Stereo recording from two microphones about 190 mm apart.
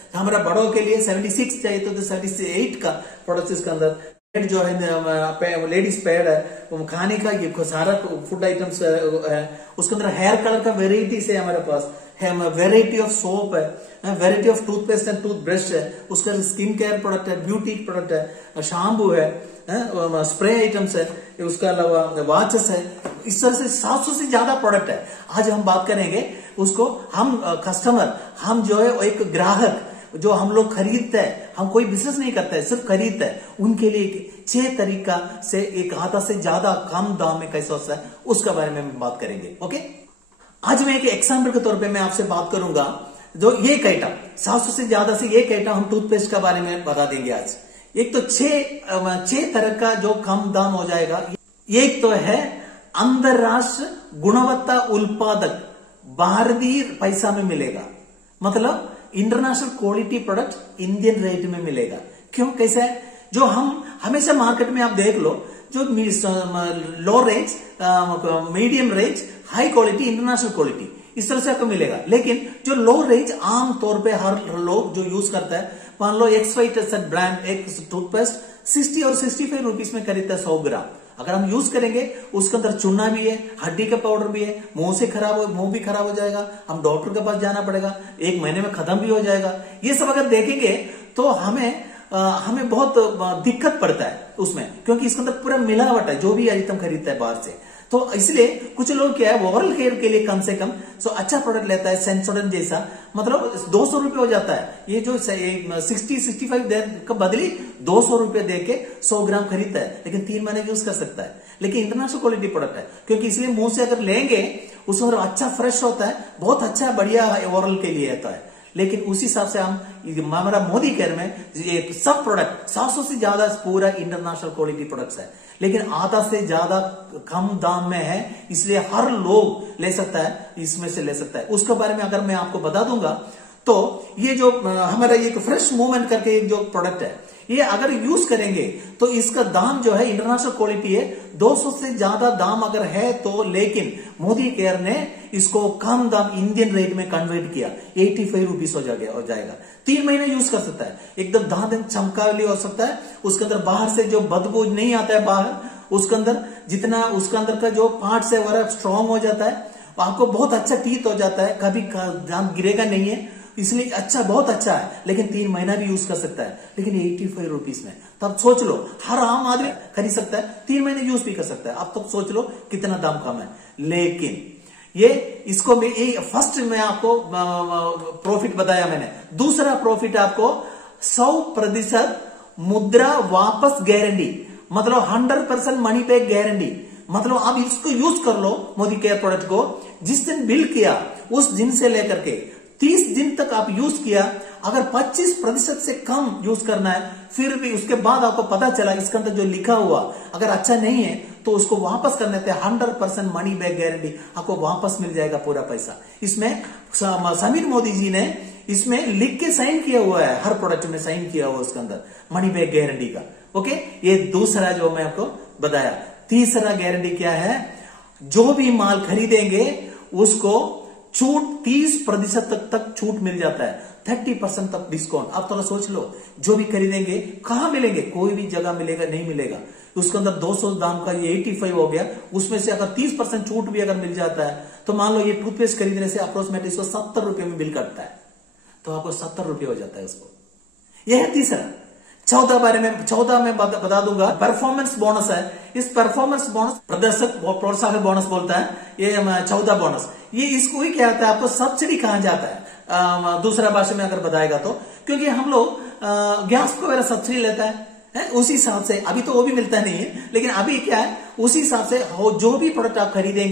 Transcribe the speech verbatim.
हमारा बड़ों के लिए छिहत्तर चाहिए तो अठहत्तर का प्रोडक्ट्स इसके अंदर पैड जो है लेडीज पैड है, वो खाने का ये सारा फूड आइटम्स है। उसके अंदर हेयर कलर का वेराइटीज है हमारे पास, वेराइटी ऑफ सोप है, variety of toothpaste and tooth brush है, उसका स्किन केयर प्रोडक्ट है, ब्यूटी प्रोडक्ट है, शैम्पू है, स्प्रे आइटम्स है, उसके अलावा वॉचेस है। इस तरह से सात सौ से ज्यादा प्रोडक्ट है। आज हम बात करेंगे उसको, हम कस्टमर, हम जो है एक ग्राहक जो हम लोग खरीदते हैं, हम कोई बिजनेस नहीं करते हैं, सिर्फ खरीदते हैं, उनके लिए छह तरीका से एक आधा से ज्यादा कम दाम में कैसे होता है उसके बारे में हम बात करेंगे। ओके, आज मैं एक एग्जाम्पल के तौर पे मैं आपसे बात करूंगा। जो एक आइटम सात सौ से ज्यादा से एक आइटम हम टूथपेस्ट के बारे में बता देंगे आज। एक तो छह छह तरह का जो कम दाम हो जाएगा। एक तो है अंतरराष्ट्रीय गुणवत्ता उत्पादक, भारतीय पैसा में मिलेगा, मतलब international quality product Indian rate में मिलेगा। क्यों, कैसे है? जो हम हमेशा मार्केट में आप देख लो, जो लो range, medium range, high quality, international quality, इस तरह से आपको मिलेगा। लेकिन जो लो रेंज आम तौर पे हर लोग जो यूज करता है, मान लो एक्स वाई जेड ब्रांड एक टूथपेस्ट साठ और पैंसठ रुपीस में खरीदता है सौ ग्राम। अगर हम यूज करेंगे उसके अंदर चूना भी है, हड्डी का पाउडर भी है, मुंह से खराब हो मुंह भी खराब हो जाएगा, हम डॉक्टर के पास जाना पड़ेगा, एक महीने में खत्म भी हो जाएगा। ये सब अगर देखेंगे तो हमें आ, हमें बहुत दिक्कत पड़ता है उसमें, क्योंकि इसके अंदर पूरा मिलावट है जो भी आइटम खरीदता है बाहर से। तो इसलिए कुछ लोग क्या है, ओरल केयर के लिए कम से कम सो अच्छा प्रोडक्ट लेता है, सेंसोडेंट जैसा, मतलब दो सौ रुपये हो जाता है। ये जो सिक्सटी सिक्सटी फाइव का बदली दो सौ रुपये दे के सौ ग्राम खरीदता है, लेकिन तीन महीने यूज कर सकता है। लेकिन इंटरनेशनल क्वालिटी प्रोडक्ट है, क्योंकि इसलिए मुंह से अगर लेंगे उसमें अच्छा फ्रेश होता है, बहुत अच्छा बढ़िया ओरल के लिए आता है। लेकिन उसी हिसाब से हम हमारा मोदी केयर में ये सब प्रोडक्ट सात सौ से ज्यादा पूरा इंटरनेशनल क्वालिटी प्रोडक्ट्स है, लेकिन आधा से ज्यादा कम दाम में है, इसलिए हर लोग ले सकता है, इसमें से ले सकता है। उसके बारे में अगर मैं आपको बता दूंगा तो ये जो हमारा ये फ्रेश मूवमेंट करके एक जो प्रोडक्ट है, ये अगर यूज करेंगे तो इसका दाम जो है इंटरनेशनल क्वालिटी है, दो सौ से ज्यादा दाम अगर है तो, लेकिन मोदी केयर ने इसको कम दाम इंडियन रेट में कन्वर्ट किया, पचासी रुपीस हो जाएगा हो जाएगा तीन महीने यूज कर सकता है, एकदम दांत चमकावली हो सकता है। उसके अंदर बाहर से जो बदबू नहीं आता है बाहर, उसके अंदर जितना उसके अंदर का जो पार्ट्स है वह स्ट्रांग हो जाता है, आपको बहुत अच्छा टीथ हो जाता है, कभी दांत गिरेगा नहीं है, इसलिए अच्छा बहुत अच्छा है। लेकिन तीन महीना भी यूज कर सकता है, लेकिन पचासी रुपीस में। तब सोच लो, हर आम आदमी खरीद सकता है, तीन महीने यूज भी कर सकता है। अब तब सोच लो कितना दाम कम है। लेकिन ये इसको मैं ये फर्स्ट में आपको प्रॉफिट बताया मैंने। दूसरा प्रॉफिट आपको सौ प्रतिशत मुद्रा वापस गारंटी, मतलब hundred percent money back guarantee, मतलब आप इसको यूज कर लो मोदी केयर प्रोडक्ट को, जिस दिन बिल किया उस दिन से लेकर के तीस दिन तक आप यूज किया, अगर पच्चीस प्रतिशत से कम यूज करना है, फिर भी उसके बाद आपको पता चला इसके अंदर जो लिखा हुआ अगर अच्छा नहीं है तो उसको वापस करने थे, hundred percent money back guarantee, आपको वापस मिल जाएगा पूरा पैसा। इसमें समीर मोदी जी ने इसमें लिख के साइन किया हुआ है, हर प्रोडक्ट में साइन किया हुआ उसके अंदर मनी बैक गारंटी का। ओके, ये दूसरा जो मैं आपको बताया। तीसरा गारंटी क्या है, जो भी माल खरीदेंगे उसको छूट तीस प्रतिशत तक तक छूट मिल जाता है, थर्टी परसेंट तक डिस्काउंट। आप थोड़ा सोच लो, जो भी खरीदेंगे कहां मिलेंगे, कोई भी जगह मिलेगा नहीं मिलेगा। उसके अंदर दो सौ दाम का ये पचासी हो गया, उसमें से अगर तीस परसेंट छूट भी अगर मिल जाता है तो मान लो ये टूथपेस्ट खरीदने से अप्रोक्सीमेटली इसको सत्तर रुपए में बिल करता है, तो आपको सत्तर रुपए हो जाता है उसको। यह है तीसरा। चौदह बारे में चौदह में बता दूंगा, परफॉर्मेंस बोनस है। इस परफॉर्मेंस बोनस प्रदर्शक प्रोत्साहन बोनस बोलता है, ये चौदह बोनस। ये इसको ही क्या आता है, आपको सब्सिडी कहा जाता है आ, दूसरा भाषा में अगर बताएगा तो, क्योंकि हम लोग गैस को वगैरह सब्सिडी लेता है, है उसी हिसाब से, अभी तो वो भी मिलता नहीं है, लेकिन अभी क्या है उसी हिसाब से जो भी प्रोडक्ट आप खरीदेंगे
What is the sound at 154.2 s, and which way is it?
Speech, 10° right (ahead or behind).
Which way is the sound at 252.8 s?
10° right (ahead or behind).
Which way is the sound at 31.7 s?
10° right (ahead or behind).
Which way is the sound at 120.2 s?
10° right (ahead or behind).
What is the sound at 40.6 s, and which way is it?
Speech, 15° right (ahead or behind).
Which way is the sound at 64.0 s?
10° right (ahead or behind).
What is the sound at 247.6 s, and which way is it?
Speech, 10° right (ahead or behind).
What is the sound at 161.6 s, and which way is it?
Speech, 10° right (ahead or behind).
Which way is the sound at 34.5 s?
15° right (ahead or behind).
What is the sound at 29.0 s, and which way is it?
Speech, 15° right (ahead or behind).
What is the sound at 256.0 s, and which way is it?
Speech, 10° right (ahead or behind).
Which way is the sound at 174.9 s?
10° right (ahead or behind).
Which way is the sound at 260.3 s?
10° right (ahead or behind).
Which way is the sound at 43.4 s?
15° right (ahead or behind).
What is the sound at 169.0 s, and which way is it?
Speech, 10° right (ahead or behind).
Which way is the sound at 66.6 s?
10° right (ahead or behind).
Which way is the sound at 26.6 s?
10° right (ahead or behind).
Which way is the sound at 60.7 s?
15° right (ahead or behind).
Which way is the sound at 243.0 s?
15° right (ahead or behind).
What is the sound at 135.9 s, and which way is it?
Speech, 15° right (ahead or behind).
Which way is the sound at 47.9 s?
15° right (ahead or behind).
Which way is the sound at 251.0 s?
10° right (ahead or behind).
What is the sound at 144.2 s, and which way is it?
Speech, 10° right (ahead or behind).